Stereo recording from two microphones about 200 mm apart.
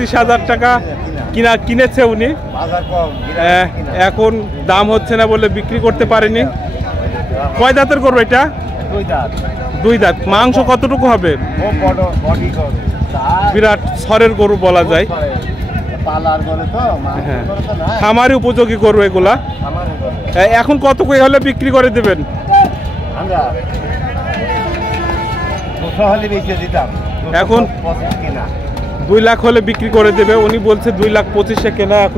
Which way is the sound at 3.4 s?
Centre (ahead or behind).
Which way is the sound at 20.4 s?
Centre (ahead or behind).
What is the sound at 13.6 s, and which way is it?
A man's voice, centre (ahead or behind).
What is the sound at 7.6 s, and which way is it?
A man's voice, centre (ahead or behind).